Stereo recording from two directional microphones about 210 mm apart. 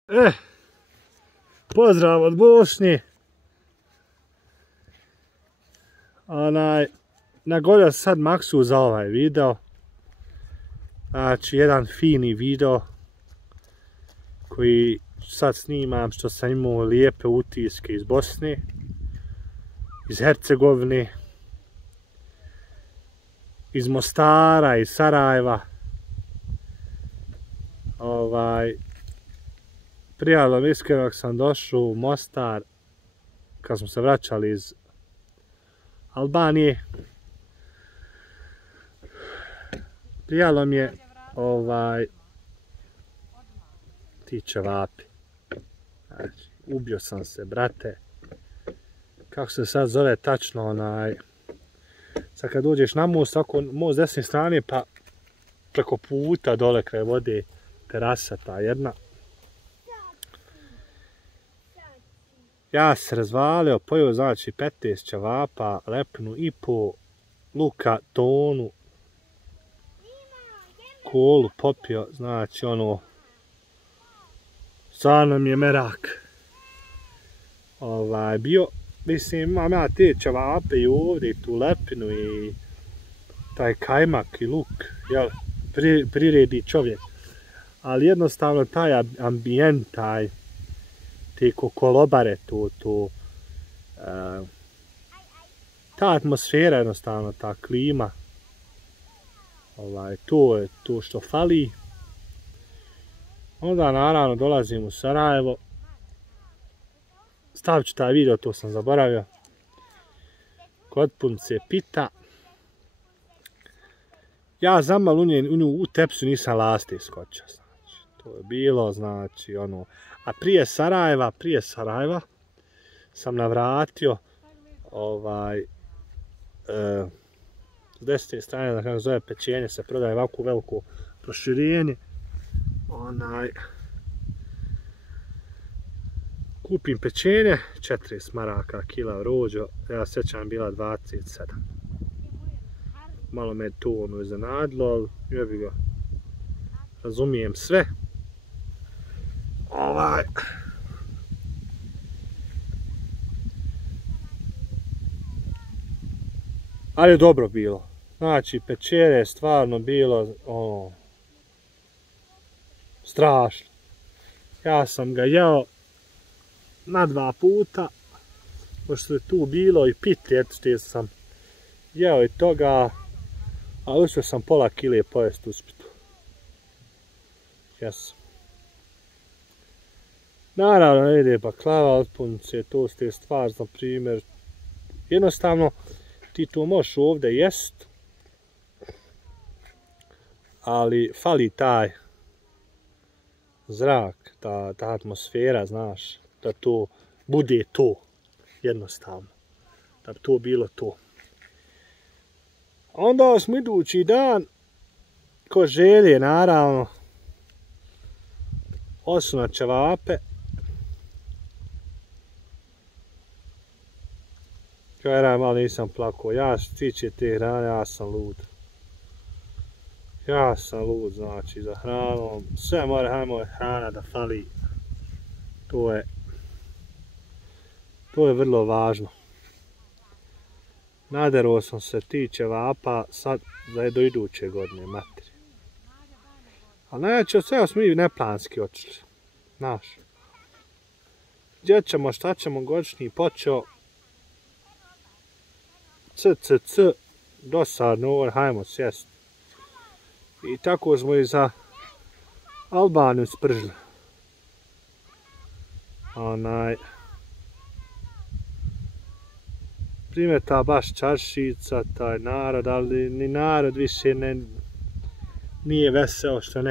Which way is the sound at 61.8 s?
35° right (ahead or behind).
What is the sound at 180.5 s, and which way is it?
Speech, 10° right (ahead or behind).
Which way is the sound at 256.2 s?
5° right (ahead or behind).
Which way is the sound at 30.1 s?
10° right (ahead or behind).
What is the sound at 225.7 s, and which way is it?
Speech, 5° right (ahead or behind).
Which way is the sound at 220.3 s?
10° right (ahead or behind).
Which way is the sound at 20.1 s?
10° right (ahead or behind).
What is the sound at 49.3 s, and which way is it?
Speech, 10° right (ahead or behind).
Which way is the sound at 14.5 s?
10° right (ahead or behind).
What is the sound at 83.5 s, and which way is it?
Speech, 5° right (ahead or behind).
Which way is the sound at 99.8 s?
10° right (ahead or behind).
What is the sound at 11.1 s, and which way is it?
Speech, 10° right (ahead or behind).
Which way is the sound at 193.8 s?
5° right (ahead or behind).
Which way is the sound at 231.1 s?
5° right (ahead or behind).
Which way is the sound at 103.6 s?
5° right (ahead or behind).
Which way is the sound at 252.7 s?
10° right (ahead or behind).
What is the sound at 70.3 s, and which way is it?
Cat, 35° right (ahead or behind).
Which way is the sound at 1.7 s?
5° right (ahead or behind).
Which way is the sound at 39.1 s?
10° right (ahead or behind).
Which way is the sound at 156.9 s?
10° right (ahead or behind).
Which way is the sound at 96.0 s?
10° right (ahead or behind).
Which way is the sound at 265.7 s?
5° right (ahead or behind).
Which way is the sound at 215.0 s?
10° right (ahead or behind).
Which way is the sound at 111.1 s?
5° right (ahead or behind).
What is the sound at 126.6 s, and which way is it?
Speech, 10° right (ahead or behind).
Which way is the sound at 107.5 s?
5° right (ahead or behind).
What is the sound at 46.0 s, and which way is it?
Speech, 5° right (ahead or behind).